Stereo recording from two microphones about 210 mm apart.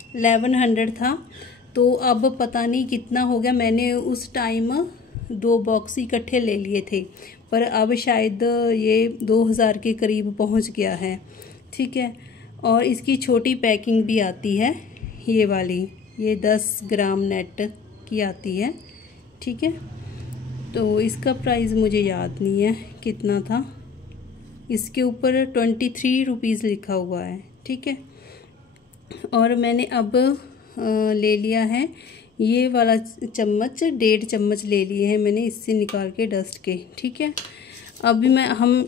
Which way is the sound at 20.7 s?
50° left (ahead or behind).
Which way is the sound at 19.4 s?
45° left (ahead or behind).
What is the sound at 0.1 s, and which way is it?
A woman's voice, 35° left (ahead or behind).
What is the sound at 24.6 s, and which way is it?
A woman's voice, 50° left (ahead or behind).